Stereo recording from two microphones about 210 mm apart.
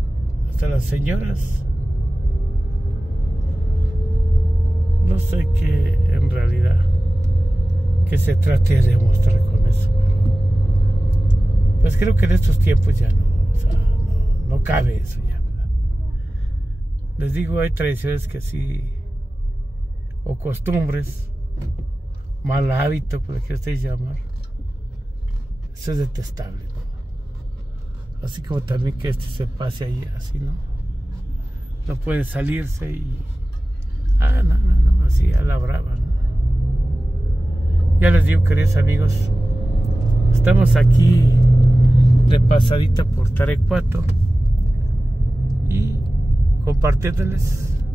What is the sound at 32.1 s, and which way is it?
A man's voice, 5° right (ahead or behind).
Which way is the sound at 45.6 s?
10° right (ahead or behind).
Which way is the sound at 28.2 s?
20° right (ahead or behind).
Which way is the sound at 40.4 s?
10° right (ahead or behind).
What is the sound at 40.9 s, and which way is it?
Speech, 15° left (ahead or behind).